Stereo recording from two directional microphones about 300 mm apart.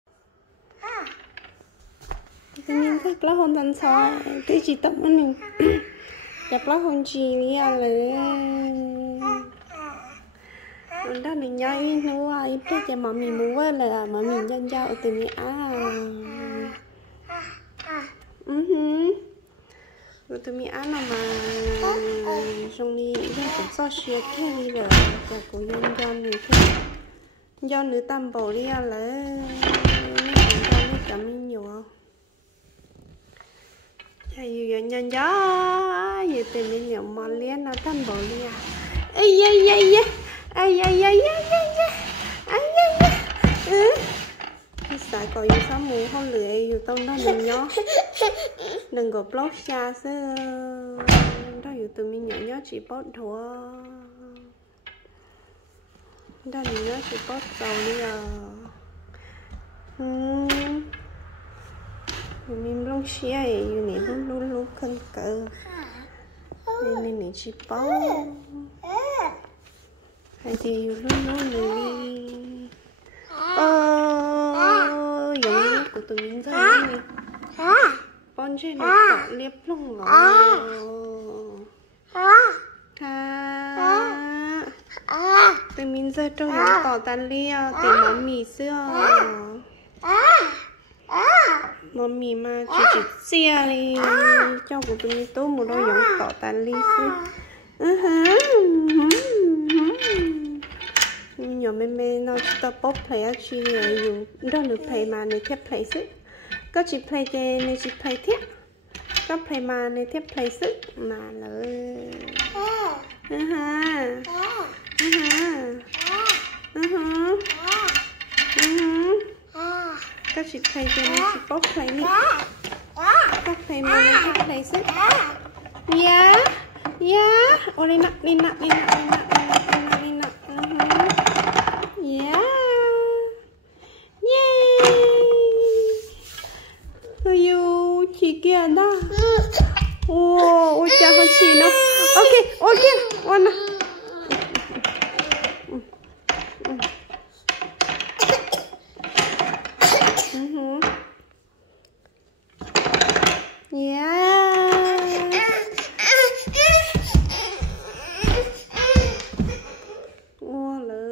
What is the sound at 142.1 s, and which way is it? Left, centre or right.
Speech, centre.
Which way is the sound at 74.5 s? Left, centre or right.
Centre.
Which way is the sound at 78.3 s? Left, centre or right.
Centre.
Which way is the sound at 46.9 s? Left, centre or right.
Centre.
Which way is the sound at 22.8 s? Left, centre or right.
Centre.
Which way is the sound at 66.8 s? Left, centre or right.
Centre.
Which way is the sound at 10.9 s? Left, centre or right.
Centre.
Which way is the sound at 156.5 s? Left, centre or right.
Centre.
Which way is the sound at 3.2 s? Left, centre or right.
Left.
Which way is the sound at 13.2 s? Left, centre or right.
Left.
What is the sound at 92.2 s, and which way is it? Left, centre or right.
A child's voice, centre.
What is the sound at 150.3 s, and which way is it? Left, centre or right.
Dishes, centre.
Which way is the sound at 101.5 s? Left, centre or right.
Centre.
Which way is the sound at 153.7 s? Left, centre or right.
Left.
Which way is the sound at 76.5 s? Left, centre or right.
Centre.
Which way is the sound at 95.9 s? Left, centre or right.
Centre.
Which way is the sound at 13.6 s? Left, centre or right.
Centre.